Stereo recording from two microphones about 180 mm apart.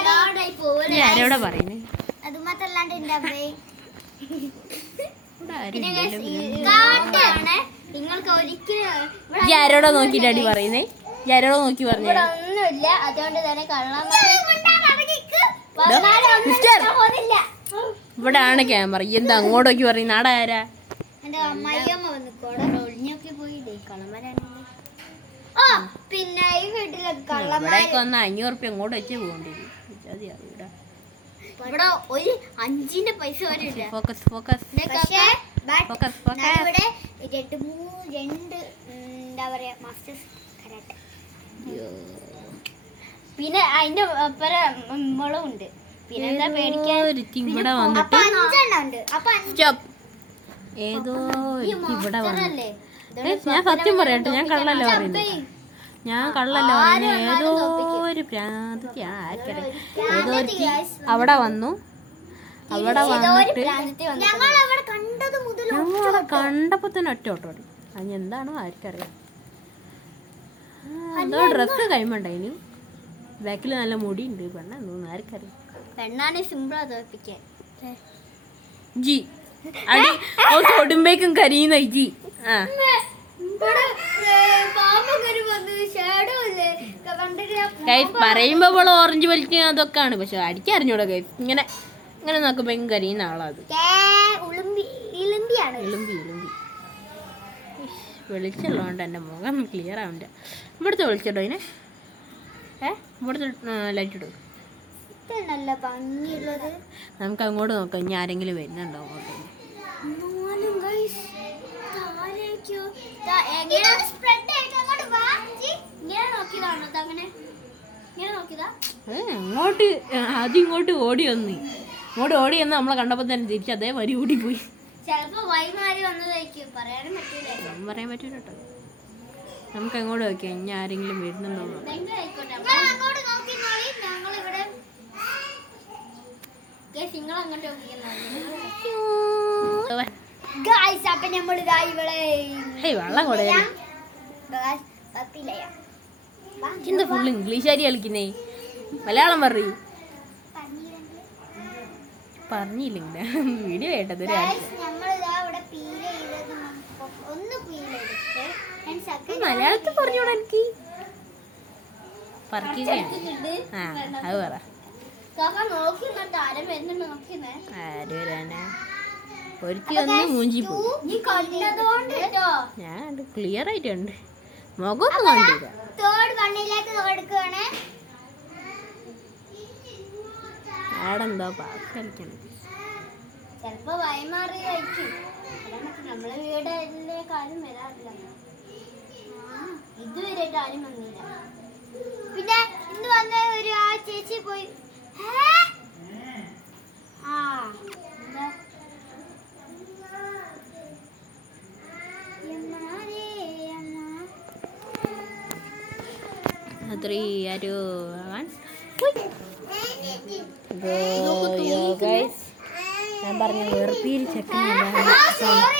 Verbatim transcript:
ആരോടാ പറയുന്നേ? അത് മാത്രല്ലാണ്ട് നിങ്ങൾക്ക് ഒരിക്കലും ആരോടാ നോക്കിട്ട് അടി പറയുന്നേ? ആരോടാ നോക്കി പറഞ്ഞു? ഒന്നുമില്ല, അതുകൊണ്ട് തന്നെ ഇവിടെ ആണ് ക്യാമറ. എന്താ അങ്ങോട്ടേക്ക് പറയുന്ന? ആടാ ആരാ? പിന്നെ ഇവിടേക്ക് വന്ന അഞ്ഞൂറ് റുപ്യ അങ്ങോട്ട് വെച്ച് പോകണ്ടേ? ഇവിടെ ഒരു അഞ്ചിന്റെ പൈസ വരെ ഫോക്കസ് ഫോക്കസ് ഫോക്കസ് ഫോക്കസ്. ഇവിടെ രണ്ട് മൂന്ന് രണ്ട് എന്താ പറയാ മാസ്റ്റേഴ്സ് കരാട്ടെ, പിന്നെ അതിന്റെ ഒപ്പരം ഉണ്ട്. പിന്നെ എന്താ പേടിക്കാൻ? ഇവിടെ വന്നിട്ട് ഏതോ ഇവിടെ വന്നല്ലേ? ഞാൻ സത്യം പറയട്ടെ, ഞാൻ കള്ളല്ല പറയുന്നത്, ഞാൻ കള്ളല്ല പറയുന്നത്. ഏതോ ഒരു പ്രാന്ത് ആർക്കടെ ഏതോ അവിടെ വന്നു. അവിടെ വന്നിട്ട് ഞങ്ങളെ കണ്ടപ്പോ തന്നെ ഒറ്റ ഓട്ടോടി. അതിന് എന്താണോ ആർക്കറിയാം. എന്തോ ഡ്രസ്സ് കൈമുണ്ടായിന്, ബാക്കിൽ നല്ല മുടി ഉണ്ട്. പെണ്ണ എന്തോന്ന് ആർക്കറിയാം. പെണ്ണാണ് സിമ്പിളാ തോൽപ്പിക്കാൻ. ജി അടി തൊടുമ്പേക്കും കരിയുന്ന ജി. ആ പറയുമ്പോ അവള് ഓറഞ്ച് വലിക്കുക അതൊക്കെയാണ്, പക്ഷെ അടിക്കറിഞ്ഞൂടെ ഗൈസ്. ഇങ്ങനെ ഇങ്ങനെ നോക്കുമ്പോ കരിയുന്ന ആളാത്. ഇളുമ്പി ഇളുമ്പി വെളിച്ചുള്ളതുകൊണ്ട് എന്റെ മുഖം ക്ലിയർ ആവണ്ട. ഇവിടുത്തെ വെളിച്ചിട്ടോ അതിനെ? ഏ ഇവിടുത്തെ ലൈറ്റ് ഇടും. നമുക്ക് അങ്ങോട്ട് നോക്കാം, ഇനി ആരെങ്കിലും വരുന്നുണ്ടോ അങ്ങോട്ട്. അങ്ങോട്ട് ആദ്യം ഇങ്ങോട്ട് ഓടി വന്ന് ഇങ്ങോട്ട് ഓടി വന്ന് നമ്മളെ കണ്ടപ്പോ തന്നെ തിരിച്ച് അതേ വരി കൂടി പോയി. പറയാൻ പറ്റൂല കേട്ടോ. നമുക്ക് അങ്ങോട്ട് നോക്കിയാ ഇനി ആരെങ്കിലും വരുന്നുണ്ടോ? എന്താ ഫുള്ള് ഇംഗ്ലീഷാരി കളിക്കുന്നേ? മലയാളം പറയൂ. പറഞ്ഞില്ല വീഡിയോ കേട്ടത്. മലയാളത്തിൽ പറഞ്ഞോടാ എനിക്ക്. പറക്കുകയാണ്. ആ അത് പറ. ആര് വരാനാ? ഒരിക്കലൊന്ന് മൂഞ്ചി പോയി. ഞാൻ കണ്ട് ക്ലിയർ ആയിട്ടുണ്ട്. മുഖമൊന്നും കണ്ടില്ല. ആടെന്തോ പാസ് കളിക്കണം. ചെലപ്പോ വൈമാറി കഴിക്കും. നമ്മളെ വീടിന്റെ കാര്യം വരാറില്ല. ഇതുവരെ കാര്യം വന്നില്ല. പിന്നെ ഇന്ന് വന്ന ഒരു ആ ചേച്ചി പോയി. ആ എന്താ three aduh kan yo yo guys ഞാൻ പറഞ്ഞു വേർപ്പിയിൽ ചെക്കൻ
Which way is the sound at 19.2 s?
20° left (ahead or behind).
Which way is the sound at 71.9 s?
10° right (ahead or behind).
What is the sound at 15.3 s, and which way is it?
Children playing, 25° left (ahead or behind).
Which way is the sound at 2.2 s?
65° left (ahead or behind).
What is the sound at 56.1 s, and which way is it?
Speech, 10° right (ahead or behind).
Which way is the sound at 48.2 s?
70° left (ahead or behind).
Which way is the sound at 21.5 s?
70° left (ahead or behind).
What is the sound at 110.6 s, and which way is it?
Child singing, 55° left (ahead or behind).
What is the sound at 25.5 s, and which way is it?
Child singing, 90° left.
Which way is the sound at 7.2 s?
75° left (ahead or behind).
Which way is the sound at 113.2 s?
60° left (ahead or behind).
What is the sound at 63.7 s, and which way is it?
A child's voice, 90° left.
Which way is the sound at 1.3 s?
10° left (ahead or behind).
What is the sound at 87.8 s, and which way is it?
A woman's voice, centre (ahead or behind).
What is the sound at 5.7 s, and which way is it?
Music, 60° left (ahead or behind).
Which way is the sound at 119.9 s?
10° left (ahead or behind).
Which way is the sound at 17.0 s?
40° left (ahead or behind).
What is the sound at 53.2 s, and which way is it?
A woman's voice, 5° right (ahead or behind).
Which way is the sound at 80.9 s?
5° right (ahead or behind).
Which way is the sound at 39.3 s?
5° left (ahead or behind).